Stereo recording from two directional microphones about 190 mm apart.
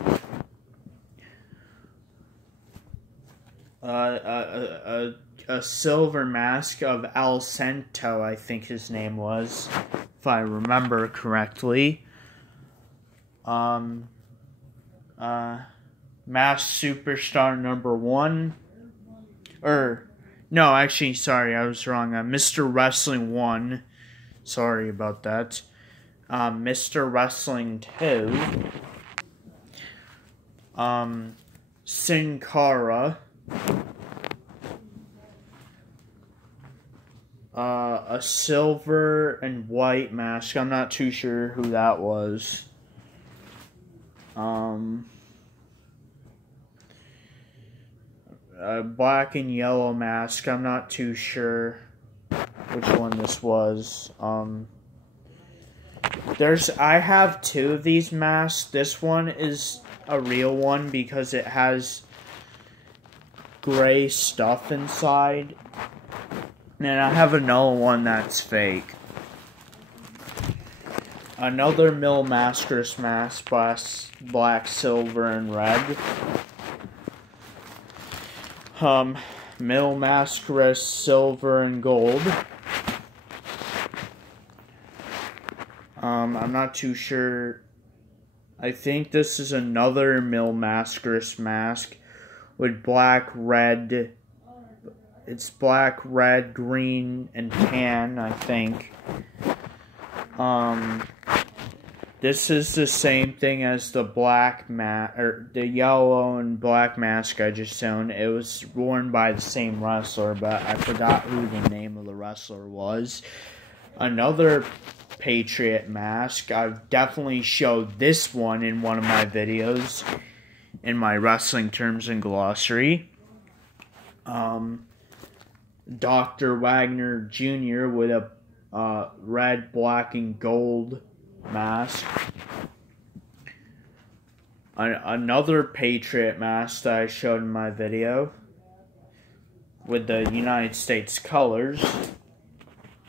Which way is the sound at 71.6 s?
20° right (ahead or behind).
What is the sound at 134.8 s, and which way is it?
Speech, 5° right (ahead or behind).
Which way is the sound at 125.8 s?
25° right (ahead or behind).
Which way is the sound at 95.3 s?
15° right (ahead or behind).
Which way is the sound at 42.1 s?
5° right (ahead or behind).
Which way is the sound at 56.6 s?
15° right (ahead or behind).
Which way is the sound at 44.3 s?
15° right (ahead or behind).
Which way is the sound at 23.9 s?
Centre (ahead or behind).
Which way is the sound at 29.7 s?
30° right (ahead or behind).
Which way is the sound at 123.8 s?
10° right (ahead or behind).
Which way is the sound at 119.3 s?
10° right (ahead or behind).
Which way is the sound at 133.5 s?
15° right (ahead or behind).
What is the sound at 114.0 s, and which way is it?
Speech, 20° right (ahead or behind).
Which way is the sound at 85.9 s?
10° right (ahead or behind).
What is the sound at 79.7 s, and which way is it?
Speech, 20° right (ahead or behind).